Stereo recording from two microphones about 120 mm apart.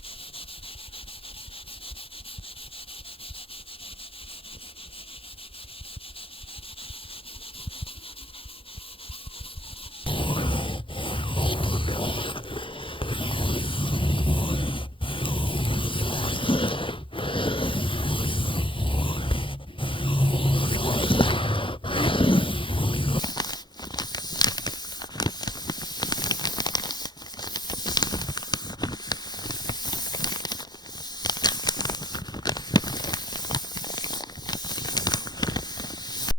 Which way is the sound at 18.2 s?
45° left (ahead or behind).